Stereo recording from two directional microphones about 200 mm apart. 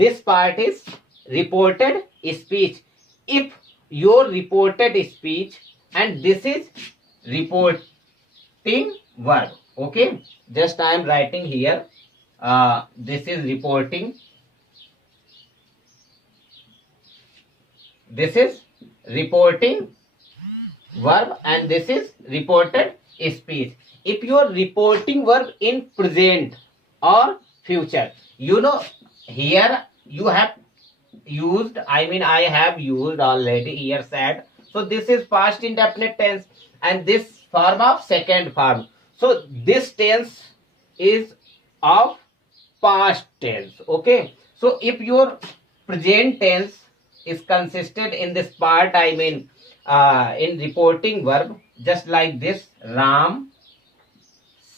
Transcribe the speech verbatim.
This part is reported speech. If your reported speech and this is reporting verb. Okay, just I am writing here. Uh, this is reporting. This is reporting verb and this is reported speech. If you are reporting verb in present or future, you know here you have used, I mean I have used already here said. So this is past indefinite tense and this form of second form. So this tense is of past tense. Okay. So if your present tense is consisted in this part, I mean uh, in reporting verb, just like this, Ram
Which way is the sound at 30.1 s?
10° left (ahead or behind).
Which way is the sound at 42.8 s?
20° left (ahead or behind).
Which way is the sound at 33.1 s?
10° left (ahead or behind).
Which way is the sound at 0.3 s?
15° left (ahead or behind).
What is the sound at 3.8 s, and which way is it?
Speech, 10° left (ahead or behind).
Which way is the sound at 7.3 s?
10° left (ahead or behind).